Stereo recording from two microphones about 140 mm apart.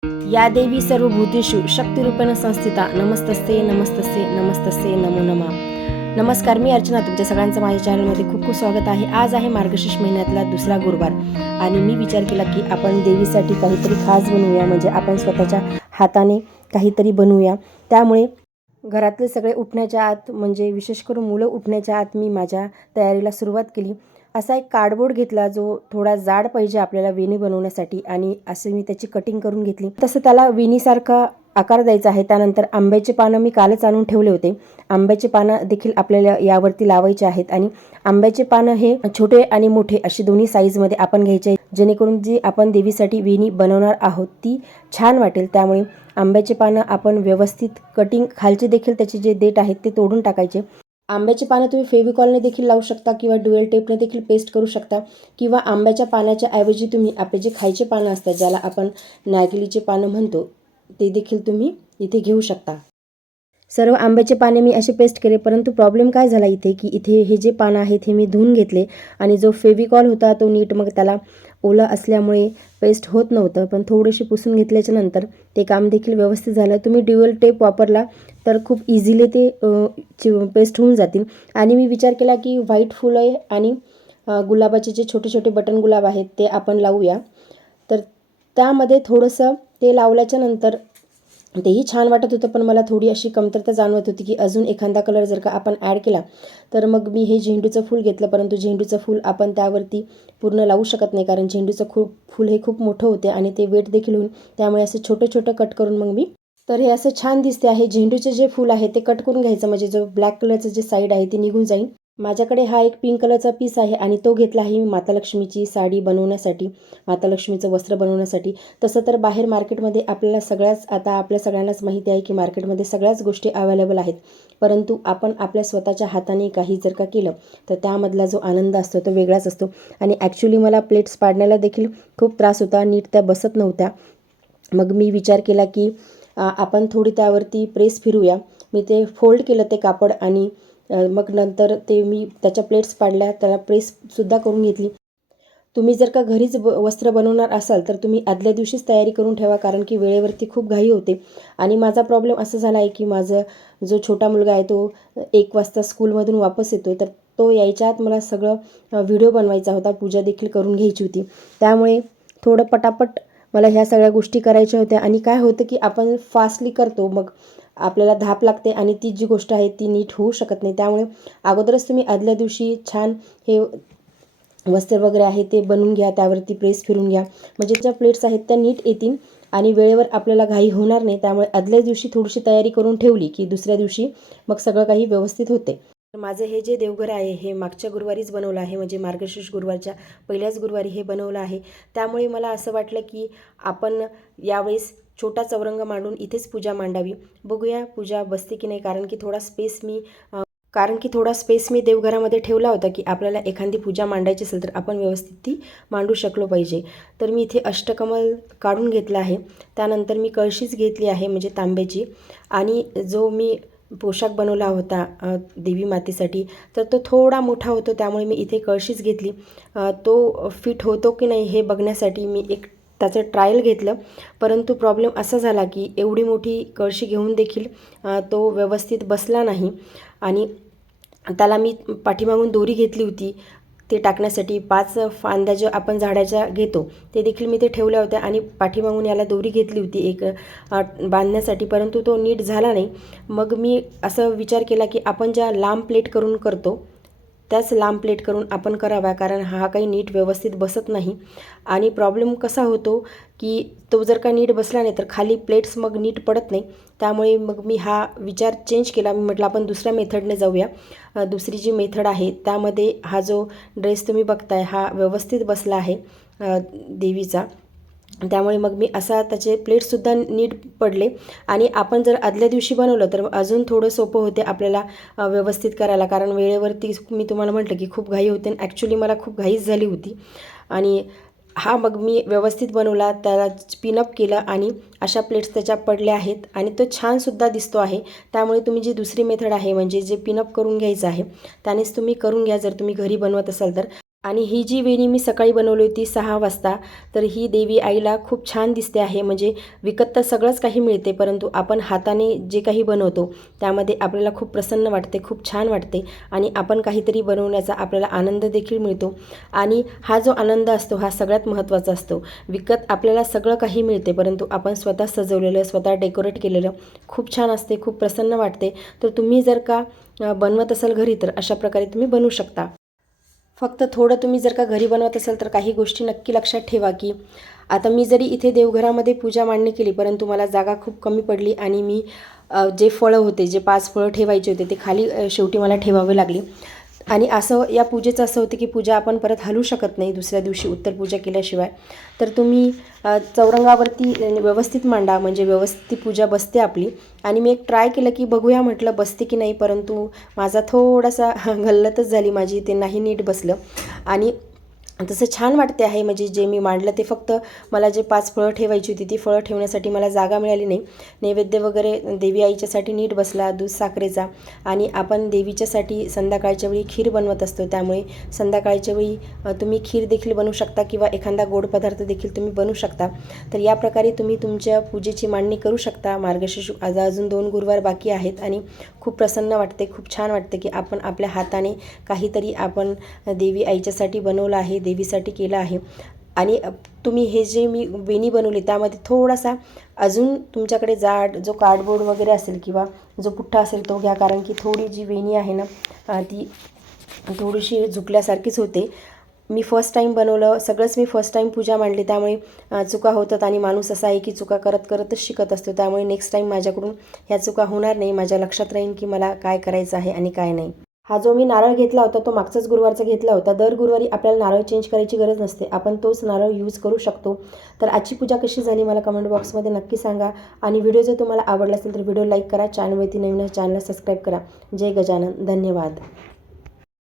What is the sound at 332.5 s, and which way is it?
A woman's voice, centre (ahead or behind).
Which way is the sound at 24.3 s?
25° right (ahead or behind).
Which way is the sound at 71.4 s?
15° right (ahead or behind).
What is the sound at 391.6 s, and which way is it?
Speech, 25° right (ahead or behind).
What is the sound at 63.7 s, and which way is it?
Speech, 20° right (ahead or behind).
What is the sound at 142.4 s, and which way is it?
Speech, 35° right (ahead or behind).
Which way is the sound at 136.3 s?
35° right (ahead or behind).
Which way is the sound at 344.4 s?
Centre (ahead or behind).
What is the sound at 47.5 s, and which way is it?
Speech, 25° right (ahead or behind).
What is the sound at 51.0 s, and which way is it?
Speech, 35° right (ahead or behind).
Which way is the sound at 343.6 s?
25° right (ahead or behind).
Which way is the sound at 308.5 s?
Centre (ahead or behind).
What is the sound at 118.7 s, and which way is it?
Speech, 35° right (ahead or behind).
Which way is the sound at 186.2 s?
10° right (ahead or behind).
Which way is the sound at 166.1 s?
35° right (ahead or behind).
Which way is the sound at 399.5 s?
10° right (ahead or behind).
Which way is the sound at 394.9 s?
15° right (ahead or behind).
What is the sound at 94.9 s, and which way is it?
Speech, 35° right (ahead or behind).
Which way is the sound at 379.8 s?
Centre (ahead or behind).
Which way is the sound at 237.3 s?
10° right (ahead or behind).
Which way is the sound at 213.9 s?
10° right (ahead or behind).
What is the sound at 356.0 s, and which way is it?
A woman's voice, centre (ahead or behind).